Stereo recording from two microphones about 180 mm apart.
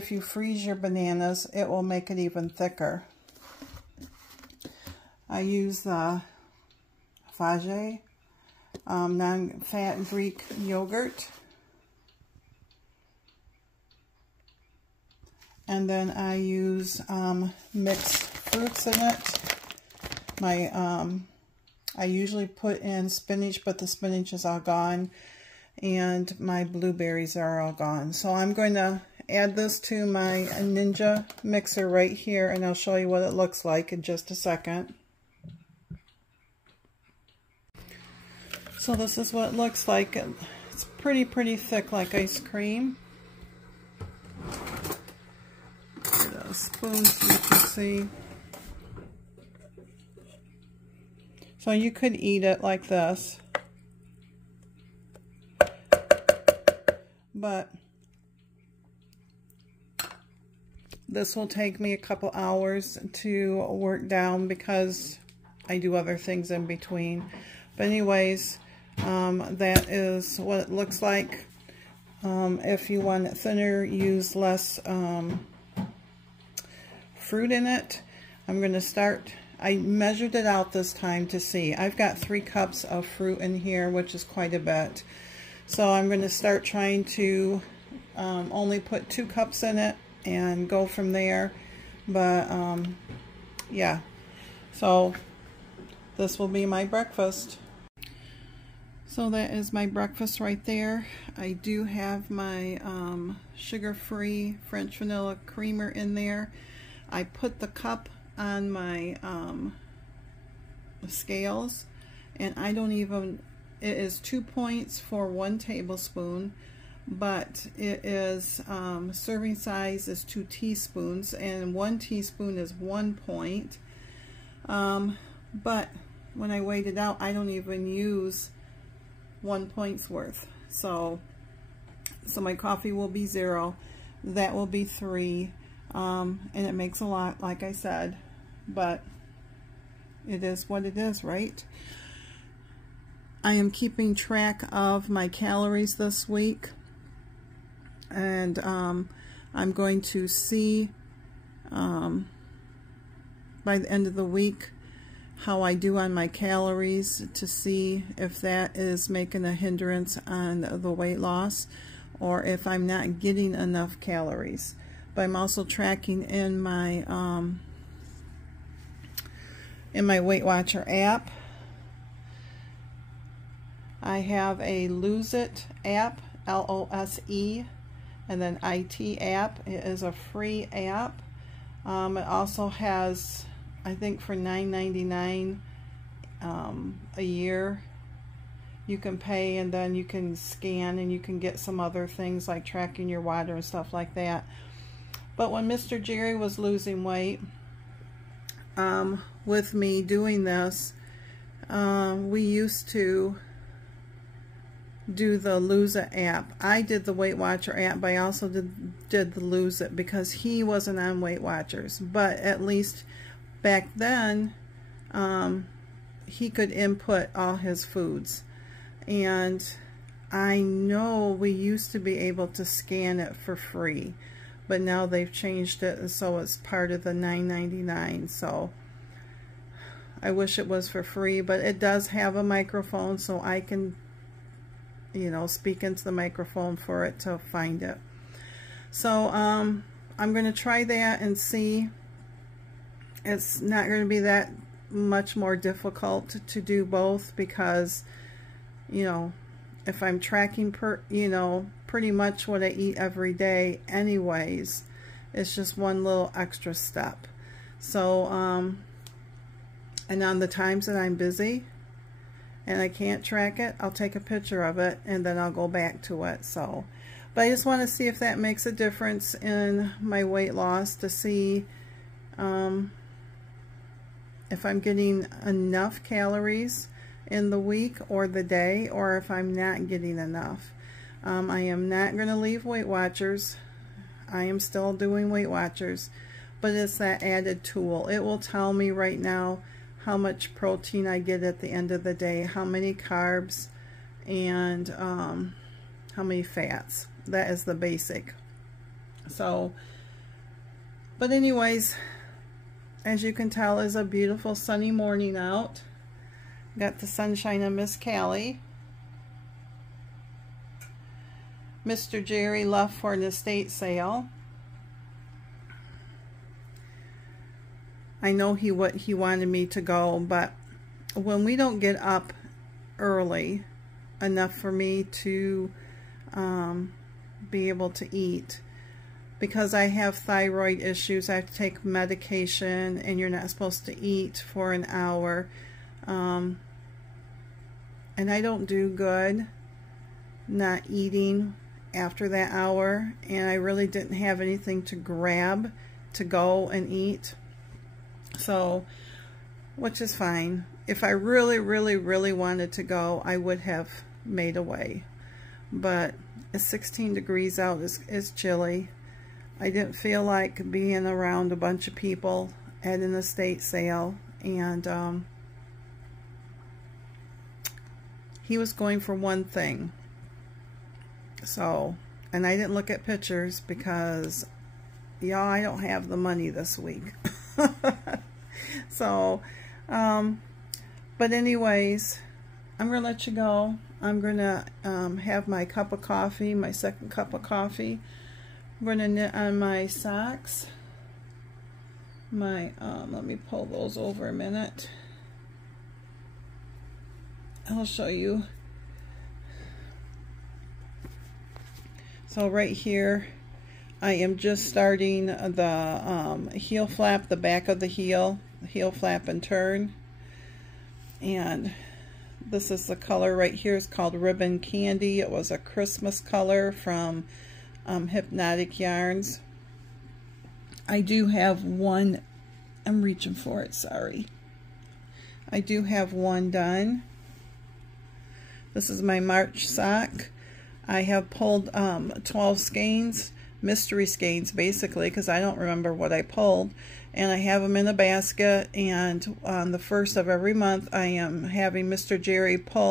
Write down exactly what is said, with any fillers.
If you freeze your bananas, it will make it even thicker. I use the Fage um, non-fat Greek yogurt. And then I use um, mixed fruits in it. My um, I usually put in spinach, but the spinach is all gone. And my blueberries are all gone. So I'm going to add this to my Ninja mixer right here, and I'll show you what it looks like in just a second. So this is what it looks like. It's pretty, pretty thick, like ice cream. Get a spoon so you can see. So you could eat it like this. But this will take me a couple hours to work down because I do other things in between. But anyways, um, that is what it looks like. Um, if you want it thinner, use less um, fruit in it. I'm going to start, I measured it out this time to see. I've got three cups of fruit in here, which is quite a bit. So I'm going to start trying to um, only put two cups in it and go from there. But um, yeah, so this will be my breakfast. So that is my breakfast right there. I do have my um, sugar-free French vanilla creamer in there. I put the cup on my um, scales, and I don't even, it is two points for one tablespoon, but it is, um, serving size is two teaspoons, and one teaspoon is one point. Um, but when I weighed it out, I don't even use one point's worth. So, so my coffee will be zero. That will be three. Um, and it makes a lot, like I said, but it is what it is, right? I am keeping track of my calories this week, and um, I'm going to see um, by the end of the week how I do on my calories to see if that is making a hindrance on the weight loss or if I'm not getting enough calories. But I'm also tracking in my um, in my Weight Watcher app. I have a Lose It app, L O S E, and then I T app. It is a free app. Um, it also has, I think for nine ninety-nine um, a year, you can pay, and then you can scan and you can get some other things like tracking your water and stuff like that. But when Mister Jerry was losing weight, um, with me doing this, um, we used to do the Lose It app. I did the Weight Watcher app, but I also did, did the Lose It because he wasn't on Weight Watchers. But at least back then, um, he could input all his foods. And I know we used to be able to scan it for free, but now they've changed it so it's part of the nine ninety-nine. So I wish it was for free, but it does have a microphone, so I can you know, speak into the microphone for it to find it. So um, I'm going to try that and see. It's not going to be that much more difficult to do both, because, you know, if I'm tracking per, you know, pretty much what I eat every day anyways, it's just one little extra step. So, um, and on the times that I'm busy and I can't track it, I'll take a picture of it and then I'll go back to it. So, but I just want to see if that makes a difference in my weight loss, to see um, if I'm getting enough calories in the week or the day, or if I'm not getting enough. Um, I am not going to leave Weight Watchers. I am still doing Weight Watchers, but it's that added tool. It will tell me right now how much protein I get at the end of the day, how many carbs, and um, how many fats. That is the basic. So, but anyways, as you can tell, it's a beautiful sunny morning out. Got the sunshine of Miss Callie. Mister Jerry left for an estate sale. I know he what he wanted me to go, but when we don't get up early enough for me to um, be able to eat, because I have thyroid issues, I have to take medication, and you're not supposed to eat for an hour, um, and I don't do good not eating after that hour, and I really didn't have anything to grab to go and eat. So, which is fine. If I really, really, really wanted to go, I would have made a way. But it's sixteen degrees out. It's, it's chilly. I didn't feel like being around a bunch of people at an estate sale. And um, he was going for one thing. So, and I didn't look at pictures because, y'all, I don't have the money this week. So, um, but anyways, I'm going to let you go. I'm going to um, have my cup of coffee, my second cup of coffee. I'm going to knit on my socks. My, um, let me pull those over a minute. I'll show you. So right here, I am just starting the um, heel flap, the back of the heel, heel flap and turn. And this is the color right here. It's called Ribbon Candy. It was a Christmas color from um, Hypnotic Yarns. I do have one, I'm reaching for it, sorry. I do have one done. This is my March sock. I have pulled um, twelve skeins, mystery skeins basically, because I don't remember what I pulled, and I have them in a basket, and on the first of every month I am having Mister Jerry pull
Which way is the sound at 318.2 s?
15° left (ahead or behind).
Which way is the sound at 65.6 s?
10° left (ahead or behind).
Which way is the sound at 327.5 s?
15° left (ahead or behind).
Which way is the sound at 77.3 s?
10° left (ahead or behind).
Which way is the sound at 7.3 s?
15° left (ahead or behind).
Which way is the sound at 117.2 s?
10° left (ahead or behind).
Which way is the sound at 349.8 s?
15° left (ahead or behind).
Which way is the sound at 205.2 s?
20° left (ahead or behind).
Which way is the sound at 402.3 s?
10° left (ahead or behind).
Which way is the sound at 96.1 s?
Centre (ahead or behind).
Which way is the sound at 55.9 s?
20° left (ahead or behind).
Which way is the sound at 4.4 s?
20° left (ahead or behind).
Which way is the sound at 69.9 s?
10° left (ahead or behind).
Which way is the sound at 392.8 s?
40° left (ahead or behind).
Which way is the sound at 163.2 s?
25° left (ahead or behind).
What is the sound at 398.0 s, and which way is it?
Speech, 30° left (ahead or behind).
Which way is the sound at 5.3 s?
15° left (ahead or behind).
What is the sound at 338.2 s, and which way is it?
Speech, 20° left (ahead or behind).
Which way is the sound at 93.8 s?
5° left (ahead or behind).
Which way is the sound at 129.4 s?
5° left (ahead or behind).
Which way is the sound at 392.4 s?
25° left (ahead or behind).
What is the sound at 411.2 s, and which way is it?
Speech, 10° left (ahead or behind).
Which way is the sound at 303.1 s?
15° left (ahead or behind).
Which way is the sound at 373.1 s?
20° left (ahead or behind).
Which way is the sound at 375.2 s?
15° left (ahead or behind).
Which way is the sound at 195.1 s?
10° left (ahead or behind).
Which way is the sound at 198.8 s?
10° left (ahead or behind).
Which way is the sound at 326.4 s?
20° left (ahead or behind).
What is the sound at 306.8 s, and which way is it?
Speech, 10° left (ahead or behind).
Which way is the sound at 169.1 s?
20° left (ahead or behind).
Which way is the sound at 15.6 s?
20° left (ahead or behind).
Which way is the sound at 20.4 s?
15° left (ahead or behind).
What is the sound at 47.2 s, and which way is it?
Cutlery, 15° right (ahead or behind).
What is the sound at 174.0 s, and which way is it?
Speech, centre (ahead or behind).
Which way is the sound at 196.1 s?
5° left (ahead or behind).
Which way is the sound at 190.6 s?
10° left (ahead or behind).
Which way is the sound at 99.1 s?
5° left (ahead or behind).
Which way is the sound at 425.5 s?
20° left (ahead or behind).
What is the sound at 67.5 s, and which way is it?
Speech, 10° left (ahead or behind).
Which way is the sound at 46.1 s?
15° right (ahead or behind).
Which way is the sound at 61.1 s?
10° left (ahead or behind).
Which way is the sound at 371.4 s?
20° left (ahead or behind).